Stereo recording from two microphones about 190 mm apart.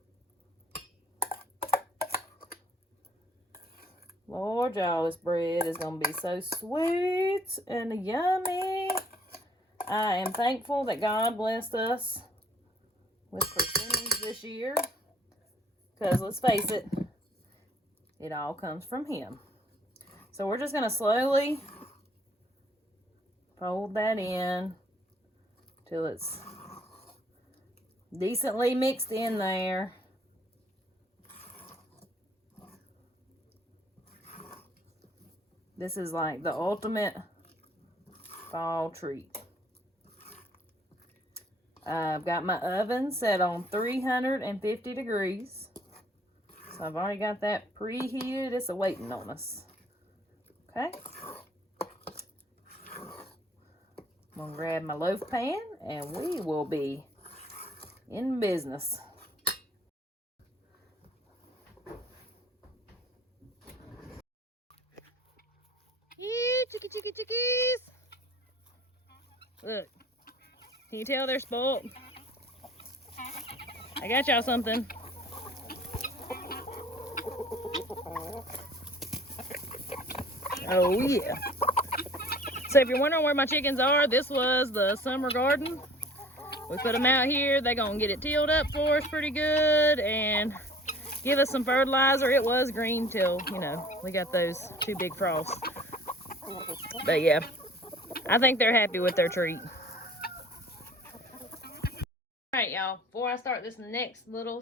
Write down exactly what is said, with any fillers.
Lord, y'all, this bread is going to be so sweet and yummy. I am thankful that God blessed us with persimmons this year. Because, let's face it, it all comes from Him. So, we're just going to slowly fold that in till it's decently mixed in there. This is like the ultimate fall treat. I've got my oven set on three hundred fifty degrees. So I've already got that preheated. It's waiting on us. Okay. I'm going to grab my loaf pan and we will be in business. Chicky, chicky, chickies. Look. Can you tell they're spoiled? I got y'all something. Oh, yeah. So if you're wondering where my chickens are, this was the summer garden. We put them out here. They're going to get it tilled up for us pretty good and give us some fertilizer. It was green till, you know, we got those two big frosts. But yeah, I think they're happy with their treat. Alright, y'all, before I start this next little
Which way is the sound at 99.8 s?
55° left (ahead or behind).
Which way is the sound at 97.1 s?
5° left (ahead or behind).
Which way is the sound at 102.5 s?
10° left (ahead or behind).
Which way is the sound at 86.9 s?
10° left (ahead or behind).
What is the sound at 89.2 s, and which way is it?
Speech, 5° left (ahead or behind).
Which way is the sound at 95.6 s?
45° left (ahead or behind).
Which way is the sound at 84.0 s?
10° left (ahead or behind).